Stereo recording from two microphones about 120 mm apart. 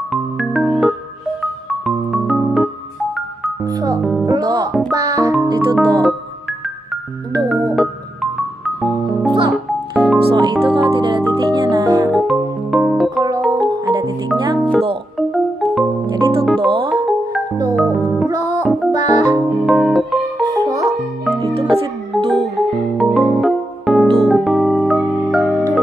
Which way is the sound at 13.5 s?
40° right (ahead or behind).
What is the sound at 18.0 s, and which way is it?
Music, centre (ahead or behind).